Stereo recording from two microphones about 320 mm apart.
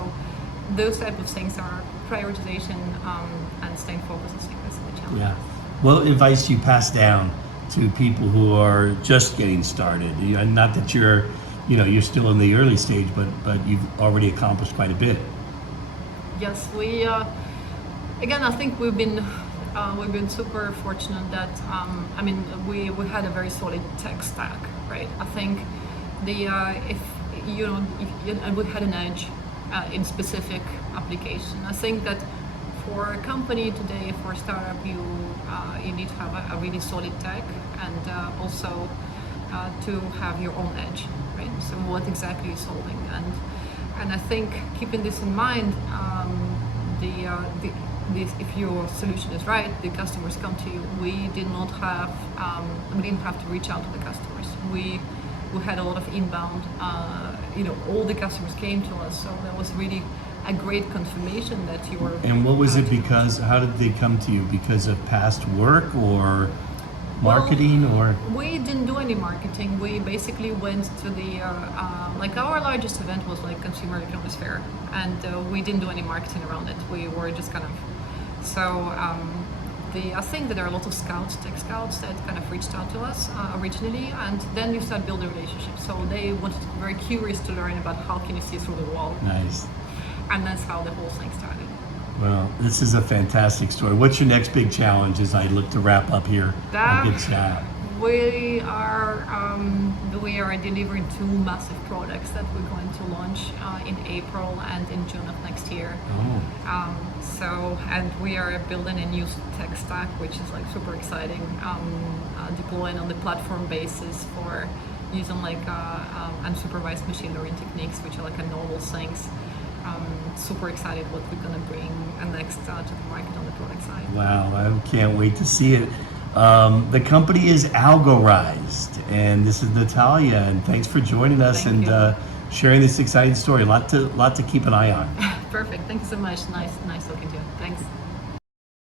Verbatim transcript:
Those type of things are prioritization um, and staying focused and staying close to the challenge. Yeah. What advice do you pass down to people who are just getting started? Not that you're, you know, you're still in the early stage, but but you've already accomplished quite a bit. Yes, we. Uh, again, I think we've been uh, we've been super fortunate that um, I mean we we had a very solid tech stack, right? I think the uh, if you know if, you know, we had an edge uh, in specific application. I think that for a company today, for a startup, you uh, you need to have a, a really solid tech and uh, also uh, to have your own edge, right? So what exactly you're solving, and and I think keeping this in mind, um, the uh, the this, if your solution is right, the customers come to you. We did not have um, we didn't have to reach out to the customers. We we had a lot of inbound. Uh, you know, all the customers came to us, so that was really a great confirmation that you were. And what was it because, how did they come to you? Because of past work or marketing well, or? We didn't do any marketing. We basically went to the, uh, uh, like our largest event was like Consumer Electronics Fair, and uh, we didn't do any marketing around it. We were just kind of, so um, the, I think that there are a lot of scouts, tech scouts that kind of reached out to us uh, originally, and then you start building relationships. So they wanted, very curious to learn about how can you see through the wall. Nice. And that's how the whole thing started. Well, this is a fantastic story. What's your next big challenge as I look to wrap up here? That, good chat. We are um, we are delivering two massive products that we're going to launch uh, in April and in June of next year. Oh. Um, so, and we are building a new tech stack, which is like super exciting. Um, uh, deploying on the platform basis for using like uh, um, unsupervised machine learning techniques, which are like a novel things. Um, super excited what we're going to bring next uh, to the market on the product side. Wow, I can't wait to see it. Um, the company is Algorized, and this is Natalia, and thanks for joining us Thank and uh, sharing this exciting story. A lot to, lot to keep an eye on. Perfect. Thank you so much. Nice, nice talking to you. Thanks.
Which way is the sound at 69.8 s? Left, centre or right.
Centre.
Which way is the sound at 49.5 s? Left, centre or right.
Centre.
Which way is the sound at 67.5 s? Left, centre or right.
Centre.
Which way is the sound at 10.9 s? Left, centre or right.
Centre.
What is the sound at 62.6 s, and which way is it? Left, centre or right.
Speech, right.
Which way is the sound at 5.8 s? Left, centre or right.
Right.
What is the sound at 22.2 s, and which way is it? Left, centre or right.
Speech, centre.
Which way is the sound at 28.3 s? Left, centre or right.
Centre.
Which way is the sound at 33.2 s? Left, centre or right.
Centre.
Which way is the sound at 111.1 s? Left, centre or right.
Centre.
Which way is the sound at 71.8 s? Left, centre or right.
Centre.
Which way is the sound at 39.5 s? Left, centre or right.
Centre.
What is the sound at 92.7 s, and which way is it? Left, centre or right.
Speech, centre.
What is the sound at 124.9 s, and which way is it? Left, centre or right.
Speech, centre.